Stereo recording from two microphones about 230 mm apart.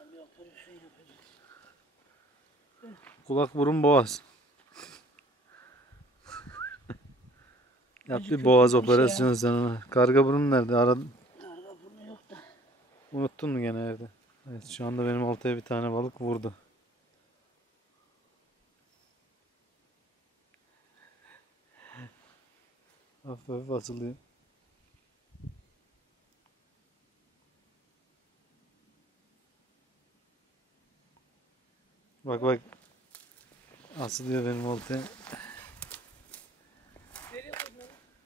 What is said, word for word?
Kulak, burun, boğaz. Yaptı boğaz operasyonu sen ona. Karga burun nerede? Aradın. Karga burnu yok da. Unuttun mu gene evde? Evet, şu anda benim oltaya bir tane balık vurdu. Hafif hafif asılıyor. Bak bak. Asılıyor benim oltaya.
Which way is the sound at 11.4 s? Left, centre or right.
Centre.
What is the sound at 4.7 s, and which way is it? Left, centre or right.
Sniff, centre.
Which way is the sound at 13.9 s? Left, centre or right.
Centre.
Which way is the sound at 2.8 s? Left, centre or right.
Centre.